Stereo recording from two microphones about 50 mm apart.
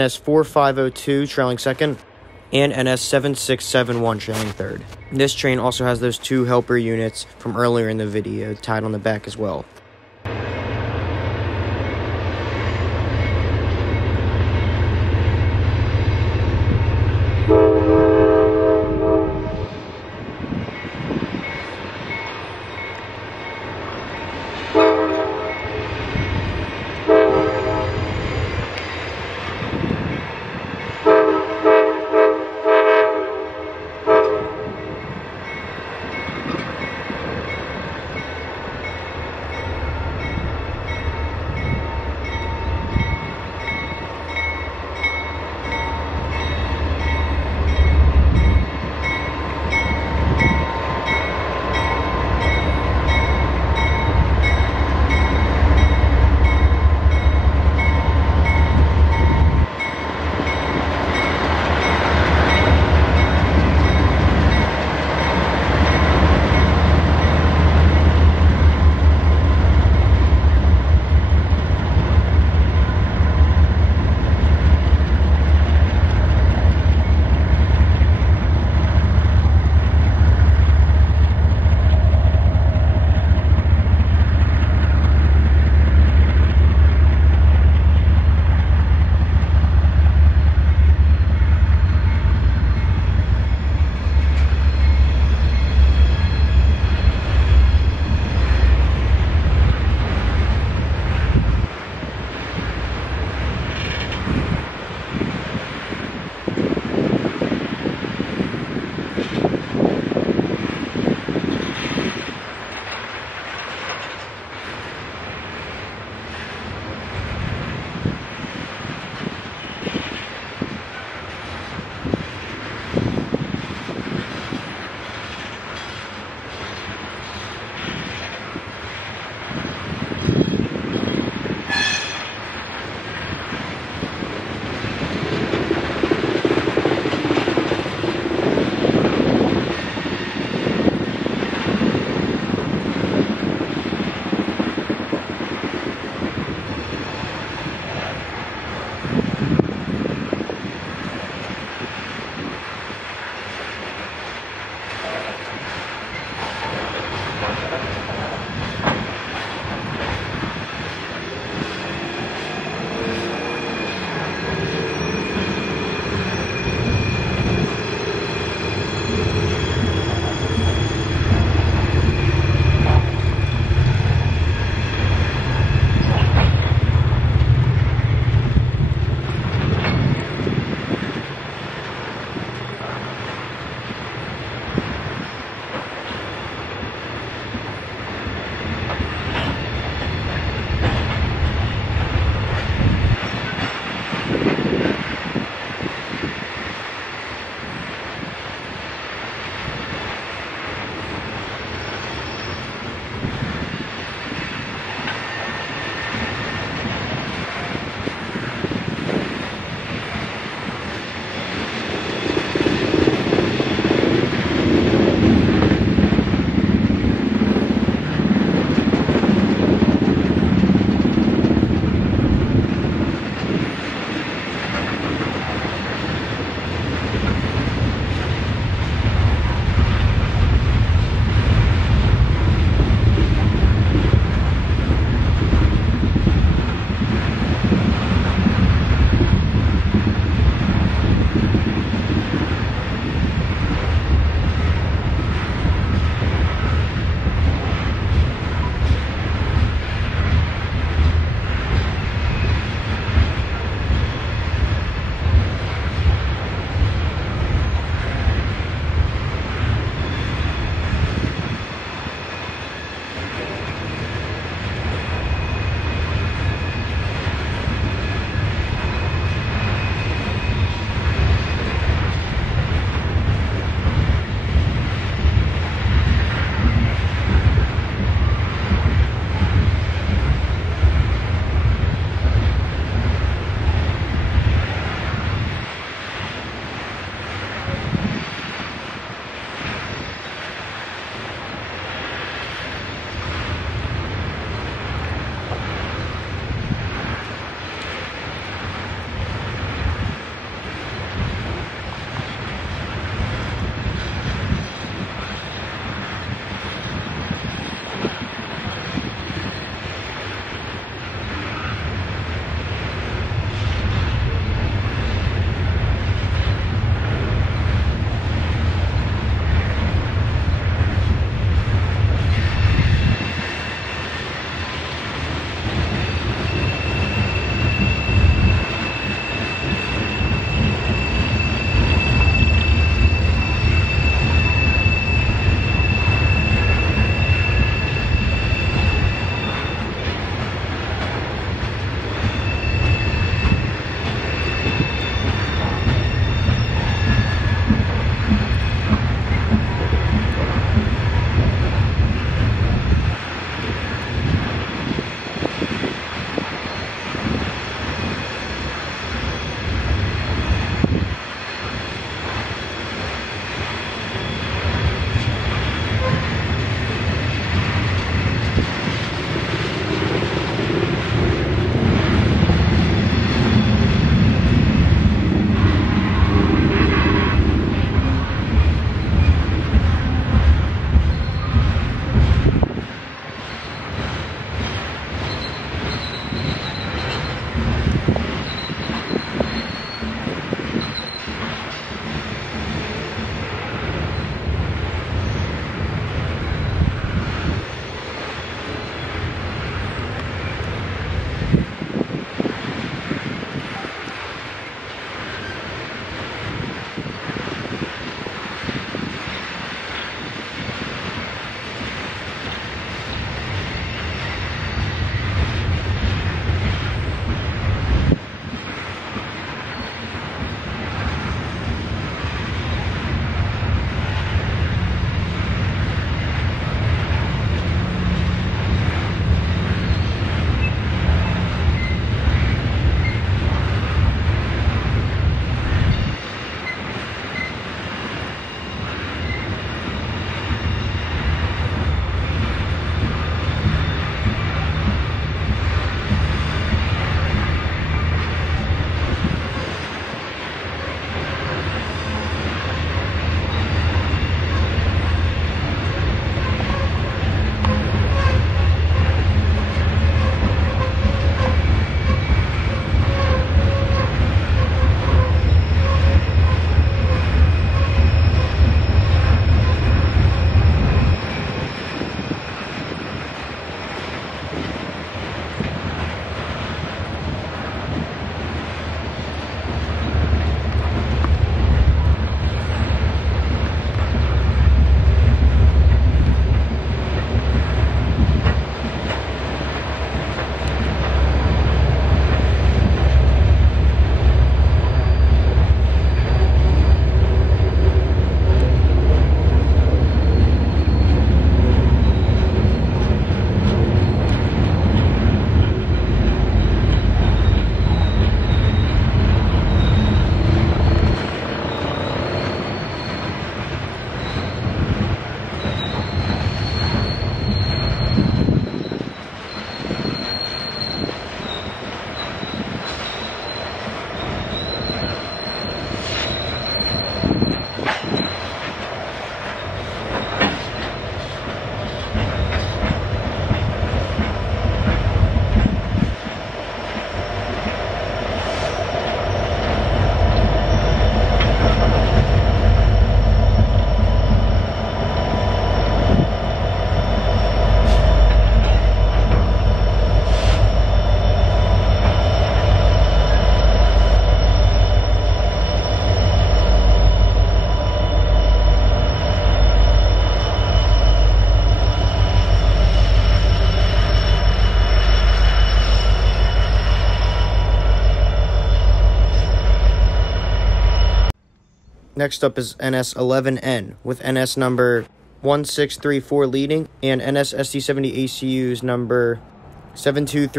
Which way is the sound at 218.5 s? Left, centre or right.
Right.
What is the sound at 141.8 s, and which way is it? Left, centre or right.
Vehicle, left.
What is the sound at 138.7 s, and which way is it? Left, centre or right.
Wind noise, right.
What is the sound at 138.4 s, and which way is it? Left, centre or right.
Vehicle, centre.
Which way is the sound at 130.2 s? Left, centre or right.
Right.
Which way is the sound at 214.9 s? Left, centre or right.
Right.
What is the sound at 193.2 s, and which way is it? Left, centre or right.
Train, centre.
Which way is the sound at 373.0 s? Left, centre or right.
Left.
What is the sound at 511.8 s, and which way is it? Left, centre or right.
Vehicle, left.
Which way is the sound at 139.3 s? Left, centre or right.
Right.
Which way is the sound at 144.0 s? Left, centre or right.
Right.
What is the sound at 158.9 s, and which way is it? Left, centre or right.
Train, right.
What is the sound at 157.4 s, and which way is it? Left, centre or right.
Train, right.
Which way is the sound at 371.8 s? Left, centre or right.
Right.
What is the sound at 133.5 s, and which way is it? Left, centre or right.
Vehicle, right.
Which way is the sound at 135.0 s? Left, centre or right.
Centre.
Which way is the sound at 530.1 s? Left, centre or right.
Right.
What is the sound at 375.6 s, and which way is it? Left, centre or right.
Train, right.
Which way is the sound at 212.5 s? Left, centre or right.
Centre.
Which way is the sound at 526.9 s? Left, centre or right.
Right.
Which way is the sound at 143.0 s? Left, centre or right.
Right.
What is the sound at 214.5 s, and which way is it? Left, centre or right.
Train, left.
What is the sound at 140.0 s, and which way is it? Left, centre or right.
Vehicle, centre.